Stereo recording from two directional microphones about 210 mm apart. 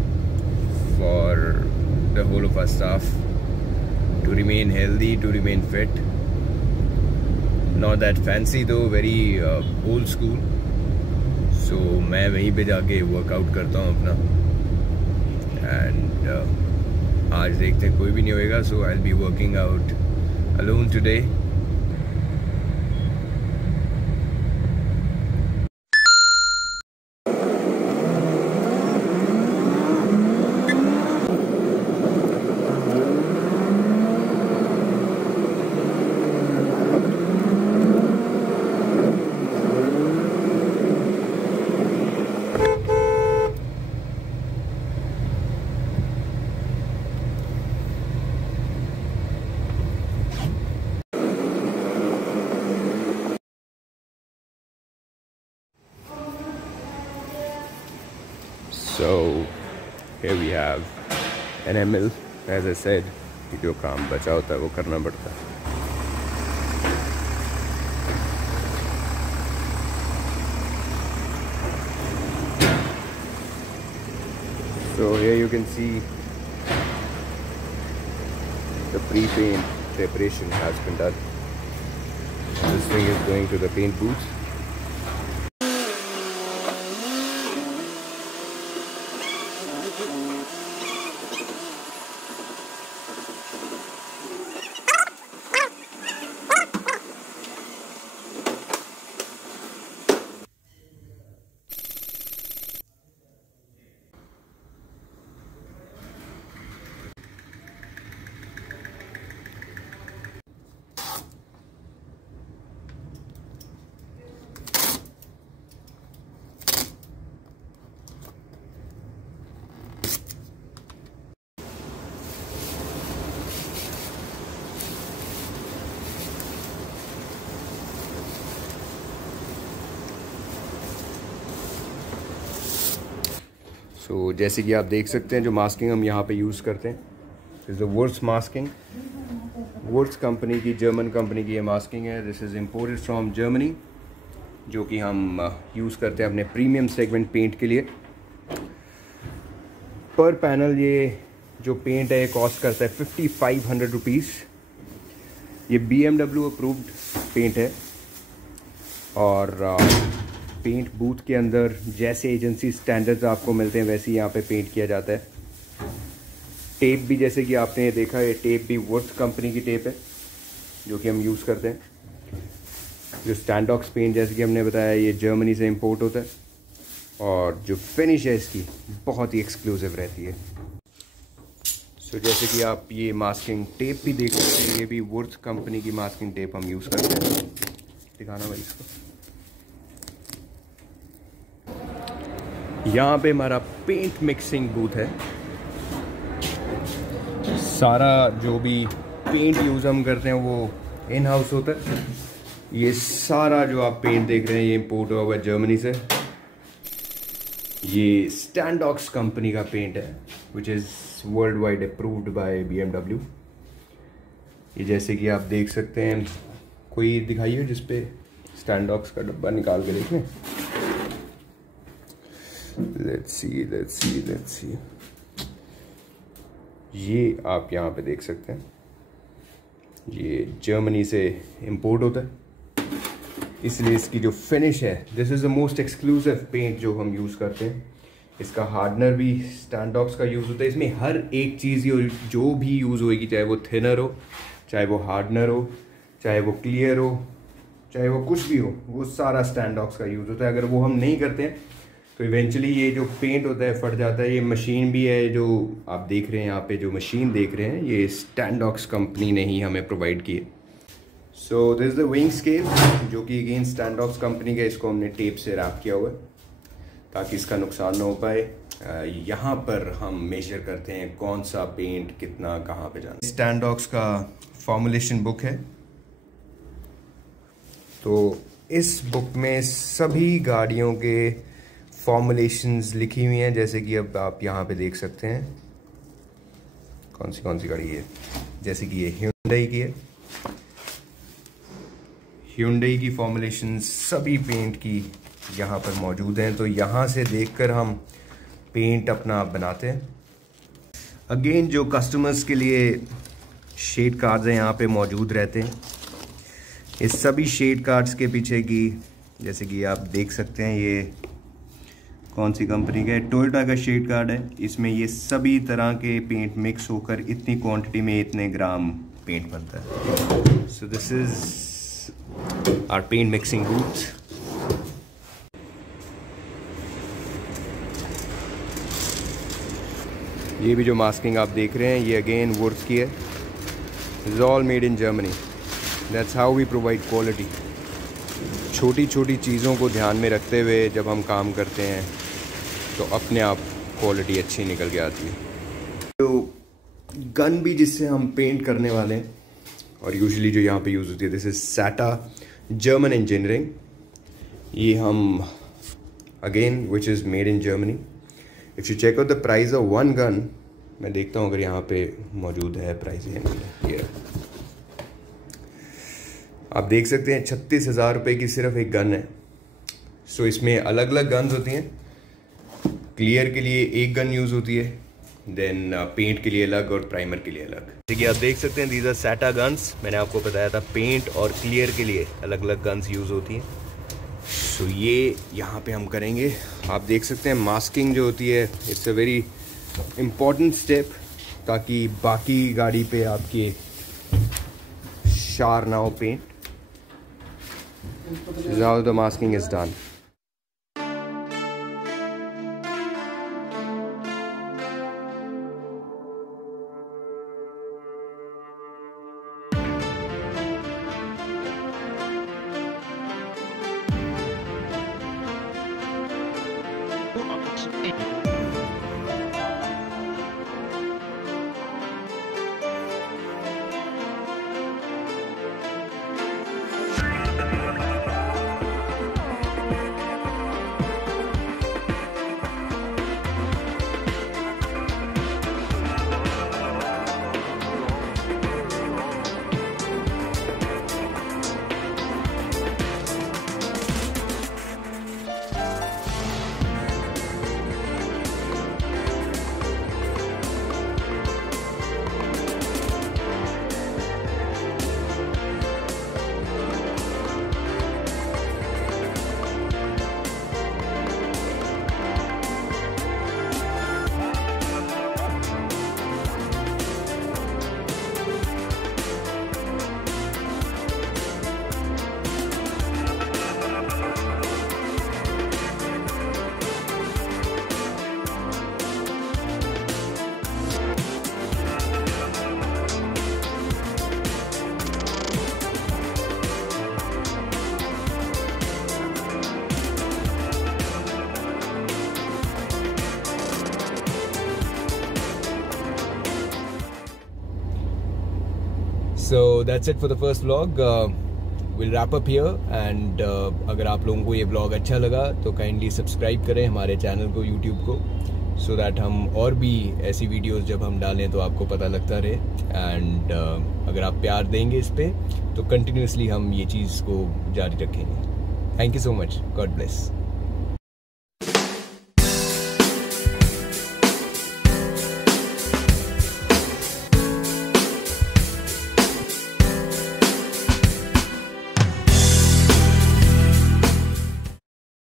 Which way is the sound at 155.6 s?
Centre (ahead or behind).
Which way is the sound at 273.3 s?
Centre (ahead or behind).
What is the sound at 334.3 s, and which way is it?
Speech, centre (ahead or behind).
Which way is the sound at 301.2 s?
5° left (ahead or behind).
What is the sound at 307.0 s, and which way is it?
Speech, 10° left (ahead or behind).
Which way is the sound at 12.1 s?
15° left (ahead or behind).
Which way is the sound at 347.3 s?
15° left (ahead or behind).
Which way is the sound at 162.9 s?
Centre (ahead or behind).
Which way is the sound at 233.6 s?
10° left (ahead or behind).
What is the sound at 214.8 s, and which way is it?
Speech, centre (ahead or behind).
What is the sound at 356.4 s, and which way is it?
Speech, 10° left (ahead or behind).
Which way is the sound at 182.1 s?
Centre (ahead or behind).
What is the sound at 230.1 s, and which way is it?
Speech, centre (ahead or behind).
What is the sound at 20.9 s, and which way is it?
Speech, 15° left (ahead or behind).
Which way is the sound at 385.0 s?
Centre (ahead or behind).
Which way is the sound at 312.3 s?
Centre (ahead or behind).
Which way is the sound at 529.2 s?
Centre (ahead or behind).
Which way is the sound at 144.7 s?
Centre (ahead or behind).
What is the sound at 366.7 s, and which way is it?
Speech, 10° left (ahead or behind).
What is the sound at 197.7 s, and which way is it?
Speech, 25° left (ahead or behind).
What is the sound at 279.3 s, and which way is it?
Speech, 15° left (ahead or behind).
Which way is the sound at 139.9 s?
5° left (ahead or behind).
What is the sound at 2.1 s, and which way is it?
Speech, 15° left (ahead or behind).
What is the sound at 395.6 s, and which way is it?
Speech, 10° left (ahead or behind).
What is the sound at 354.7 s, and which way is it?
Speech, 25° left (ahead or behind).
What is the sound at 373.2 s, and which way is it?
Speech, 5° left (ahead or behind).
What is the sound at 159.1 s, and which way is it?
Speech, 5° right (ahead or behind).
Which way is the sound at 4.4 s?
10° left (ahead or behind).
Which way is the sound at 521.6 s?
Centre (ahead or behind).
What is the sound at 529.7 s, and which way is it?
Music, centre (ahead or behind).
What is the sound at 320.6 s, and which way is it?
Speech, 10° left (ahead or behind).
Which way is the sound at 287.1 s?
20° left (ahead or behind).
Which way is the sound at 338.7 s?
5° left (ahead or behind).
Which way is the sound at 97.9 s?
10° left (ahead or behind).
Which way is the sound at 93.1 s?
Centre (ahead or behind).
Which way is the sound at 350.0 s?
10° left (ahead or behind).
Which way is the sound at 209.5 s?
Centre (ahead or behind).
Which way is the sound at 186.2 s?
Centre (ahead or behind).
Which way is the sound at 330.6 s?
5° left (ahead or behind).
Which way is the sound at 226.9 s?
Centre (ahead or behind).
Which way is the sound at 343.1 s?
Centre (ahead or behind).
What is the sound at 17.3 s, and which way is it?
Speech, 15° left (ahead or behind).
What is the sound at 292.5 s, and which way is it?
Speech, centre (ahead or behind).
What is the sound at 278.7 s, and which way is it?
Speech, 10° left (ahead or behind).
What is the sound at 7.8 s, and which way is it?
Speech, 10° left (ahead or behind).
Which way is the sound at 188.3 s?
5° left (ahead or behind).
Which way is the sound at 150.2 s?
15° right (ahead or behind).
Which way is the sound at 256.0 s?
Centre (ahead or behind).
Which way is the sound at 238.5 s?
Centre (ahead or behind).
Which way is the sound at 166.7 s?
Centre (ahead or behind).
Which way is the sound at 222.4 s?
15° left (ahead or behind).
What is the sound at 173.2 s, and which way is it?
Speech, centre (ahead or behind).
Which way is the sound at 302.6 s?
5° left (ahead or behind).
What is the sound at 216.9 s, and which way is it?
Speech, 20° left (ahead or behind).